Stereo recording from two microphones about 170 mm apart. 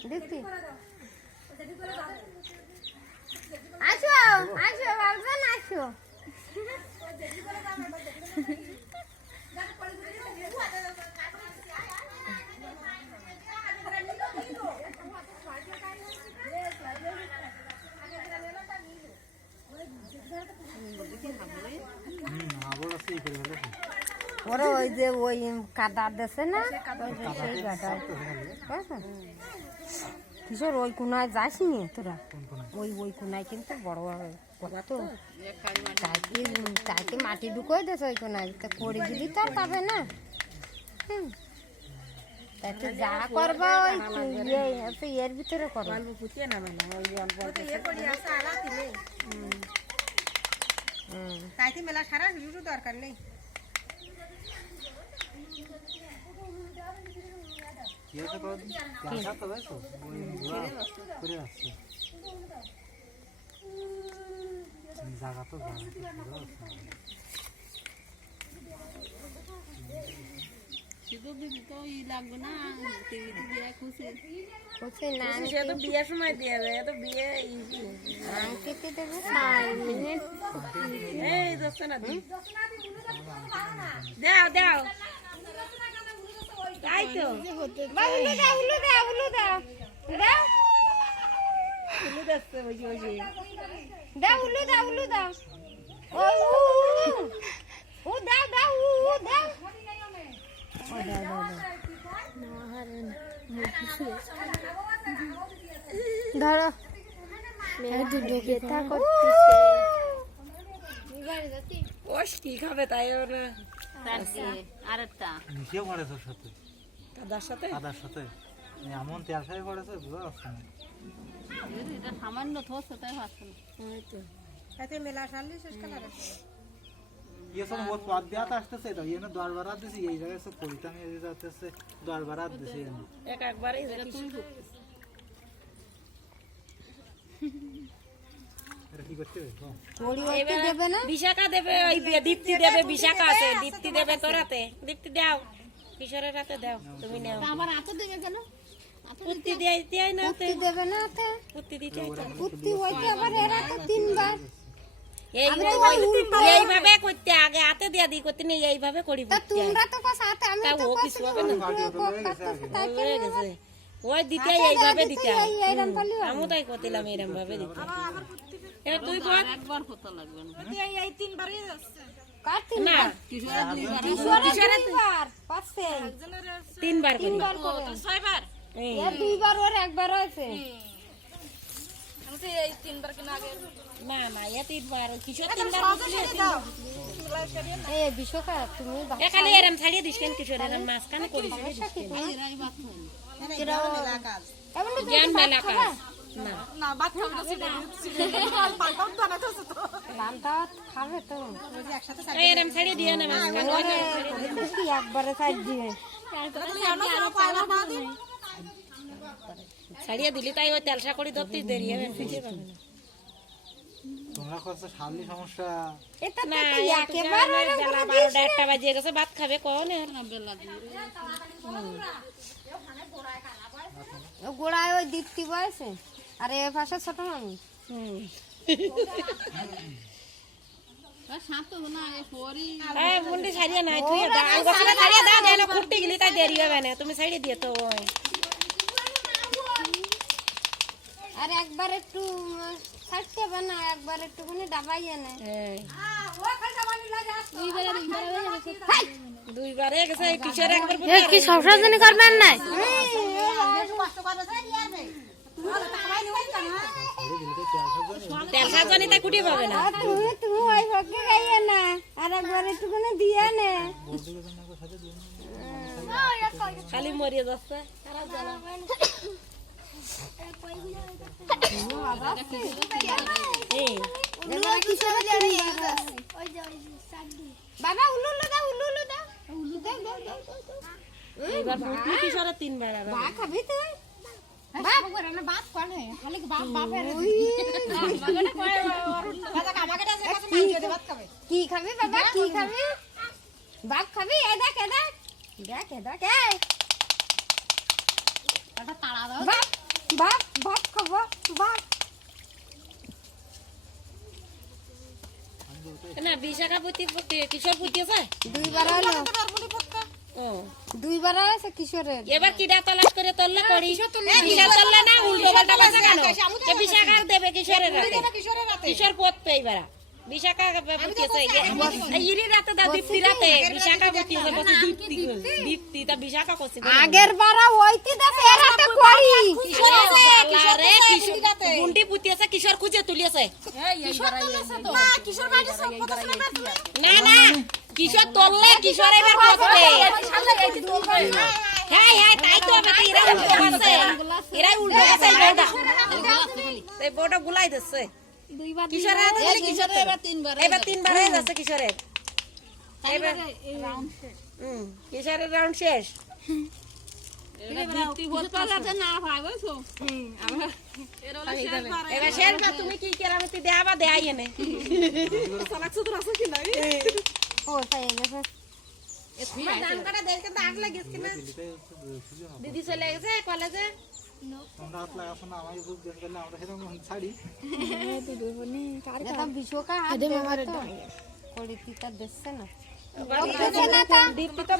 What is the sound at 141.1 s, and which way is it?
Speech, 70° right (ahead or behind).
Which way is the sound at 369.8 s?
60° right (ahead or behind).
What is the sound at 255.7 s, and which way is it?
A woman's voice, 15° right (ahead or behind).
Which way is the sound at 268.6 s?
5° left (ahead or behind).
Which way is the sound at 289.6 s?
40° right (ahead or behind).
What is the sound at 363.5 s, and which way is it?
A woman's voice, 70° right (ahead or behind).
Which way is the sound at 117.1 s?
75° right (ahead or behind).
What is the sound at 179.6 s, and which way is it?
Speech, 30° left (ahead or behind).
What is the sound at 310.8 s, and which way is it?
A woman's voice, 20° left (ahead or behind).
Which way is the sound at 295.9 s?
15° left (ahead or behind).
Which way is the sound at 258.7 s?
65° right (ahead or behind).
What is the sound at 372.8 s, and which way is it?
A woman's voice, 70° right (ahead or behind).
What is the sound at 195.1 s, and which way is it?
A woman's voice, 65° right (ahead or behind).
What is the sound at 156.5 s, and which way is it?
Speech, 75° right (ahead or behind).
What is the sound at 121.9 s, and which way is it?
Speech, 35° right (ahead or behind).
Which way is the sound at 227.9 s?
45° right (ahead or behind).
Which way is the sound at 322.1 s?
90° right.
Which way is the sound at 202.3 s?
70° right (ahead or behind).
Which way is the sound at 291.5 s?
5° left (ahead or behind).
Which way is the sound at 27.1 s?
15° right (ahead or behind).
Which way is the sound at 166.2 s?
70° right (ahead or behind).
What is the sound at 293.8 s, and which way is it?
Speech, 20° left (ahead or behind).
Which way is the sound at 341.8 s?
45° right (ahead or behind).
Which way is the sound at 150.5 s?
25° left (ahead or behind).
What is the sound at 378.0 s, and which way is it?
Speech, 35° left (ahead or behind).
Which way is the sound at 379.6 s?
15° left (ahead or behind).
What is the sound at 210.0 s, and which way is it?
Speech, 60° right (ahead or behind).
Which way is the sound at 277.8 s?
20° left (ahead or behind).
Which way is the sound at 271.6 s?
10° left (ahead or behind).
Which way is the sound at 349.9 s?
30° right (ahead or behind).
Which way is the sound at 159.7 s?
20° left (ahead or behind).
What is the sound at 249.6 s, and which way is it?
Speech, 60° right (ahead or behind).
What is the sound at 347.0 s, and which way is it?
Speech, 60° right (ahead or behind).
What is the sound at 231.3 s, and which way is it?
A woman's voice, 40° right (ahead or behind).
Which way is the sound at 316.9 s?
70° right (ahead or behind).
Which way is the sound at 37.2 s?
20° left (ahead or behind).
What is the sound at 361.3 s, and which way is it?
A woman's voice, 5° right (ahead or behind).